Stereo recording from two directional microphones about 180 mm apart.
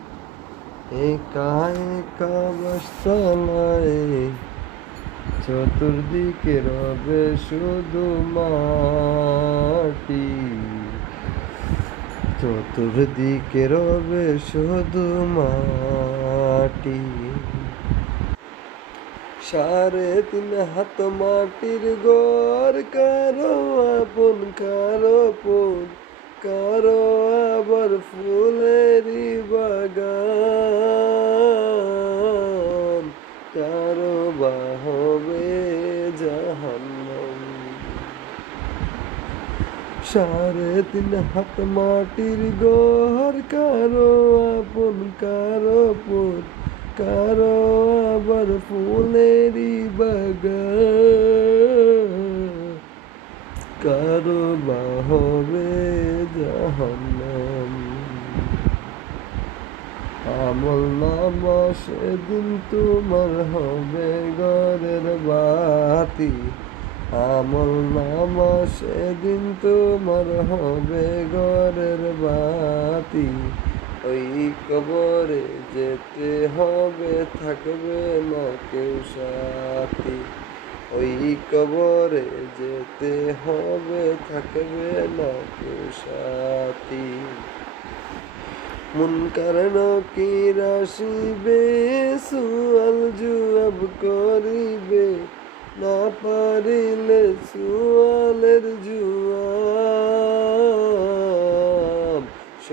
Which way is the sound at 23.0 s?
45° left (ahead or behind).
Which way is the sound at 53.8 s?
55° left (ahead or behind).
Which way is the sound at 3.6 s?
45° left (ahead or behind).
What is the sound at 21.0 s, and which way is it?
Mantra, 65° left (ahead or behind).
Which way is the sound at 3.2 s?
65° left (ahead or behind).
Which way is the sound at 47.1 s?
55° left (ahead or behind).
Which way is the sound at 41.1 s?
60° left (ahead or behind).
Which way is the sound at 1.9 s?
45° left (ahead or behind).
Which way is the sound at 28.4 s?
45° left (ahead or behind).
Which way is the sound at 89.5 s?
50° left (ahead or behind).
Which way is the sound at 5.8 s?
50° left (ahead or behind).